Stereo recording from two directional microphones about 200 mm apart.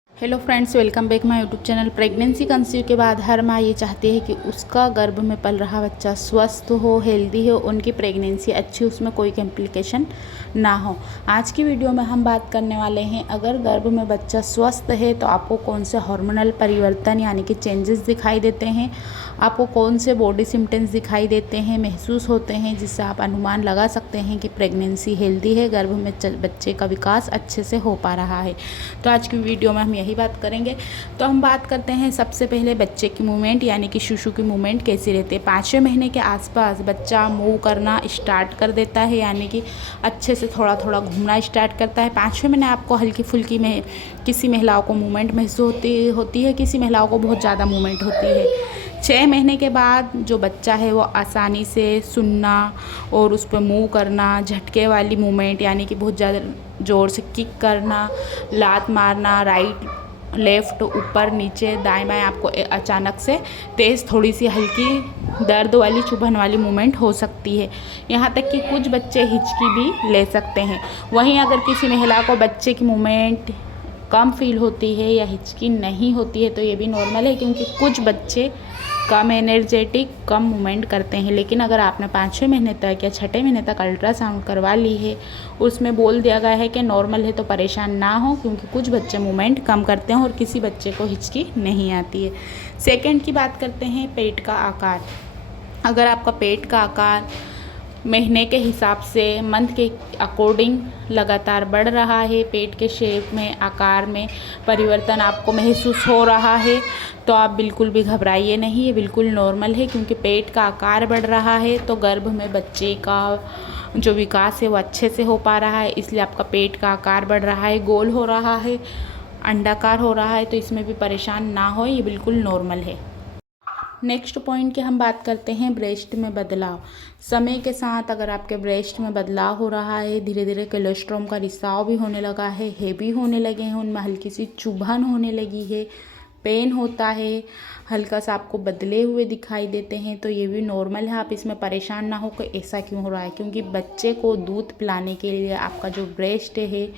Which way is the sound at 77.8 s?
35° left (ahead or behind).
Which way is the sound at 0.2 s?
40° left (ahead or behind).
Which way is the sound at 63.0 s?
35° left (ahead or behind).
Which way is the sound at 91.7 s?
45° left (ahead or behind).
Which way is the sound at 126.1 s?
20° left (ahead or behind).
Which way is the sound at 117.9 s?
25° left (ahead or behind).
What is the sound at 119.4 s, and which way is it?
A woman's voice, 40° left (ahead or behind).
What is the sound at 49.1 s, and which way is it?
A woman's voice, 50° left (ahead or behind).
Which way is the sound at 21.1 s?
40° left (ahead or behind).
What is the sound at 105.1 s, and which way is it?
A woman's voice, 25° left (ahead or behind).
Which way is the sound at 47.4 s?
55° left (ahead or behind).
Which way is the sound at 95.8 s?
50° left (ahead or behind).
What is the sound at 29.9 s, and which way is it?
A woman's voice, 35° left (ahead or behind).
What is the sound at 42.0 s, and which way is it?
A woman's voice, 40° left (ahead or behind).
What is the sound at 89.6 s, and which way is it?
A woman's voice, 40° left (ahead or behind).